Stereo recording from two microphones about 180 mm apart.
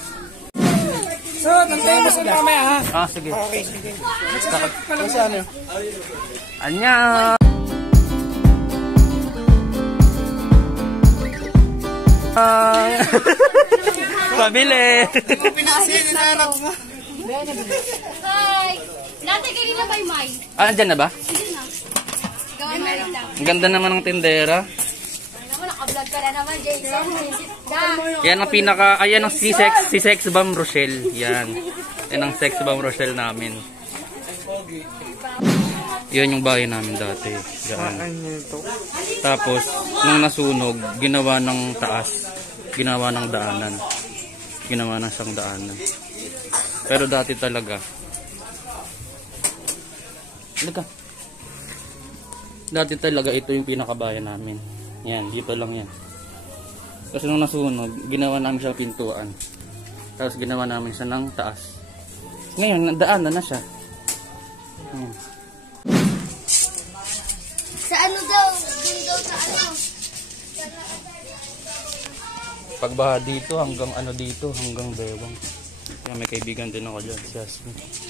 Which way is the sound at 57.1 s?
35° right (ahead or behind).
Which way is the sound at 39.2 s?
10° left (ahead or behind).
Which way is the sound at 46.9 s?
15° left (ahead or behind).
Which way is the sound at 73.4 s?
25° left (ahead or behind).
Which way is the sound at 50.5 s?
15° right (ahead or behind).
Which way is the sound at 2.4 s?
45° left (ahead or behind).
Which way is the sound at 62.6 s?
25° right (ahead or behind).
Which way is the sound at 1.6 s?
60° left (ahead or behind).